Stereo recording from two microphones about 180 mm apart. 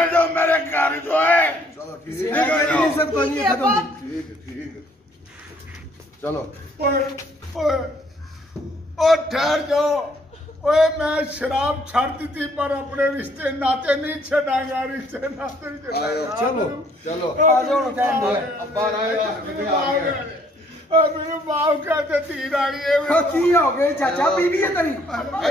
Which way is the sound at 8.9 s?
Centre (ahead or behind).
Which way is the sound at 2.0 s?
10° left (ahead or behind).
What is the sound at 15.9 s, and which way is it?
A man's voice, 65° left (ahead or behind).